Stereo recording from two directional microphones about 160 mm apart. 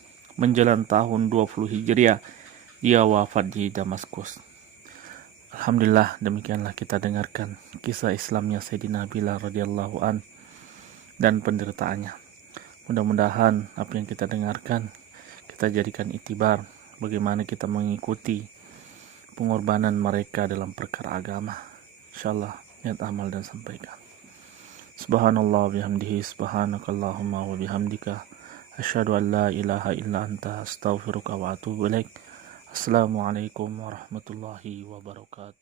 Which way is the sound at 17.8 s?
55° right (ahead or behind).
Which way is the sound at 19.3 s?
55° right (ahead or behind).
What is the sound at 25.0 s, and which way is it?
Speech, 65° right (ahead or behind).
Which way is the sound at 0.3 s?
45° right (ahead or behind).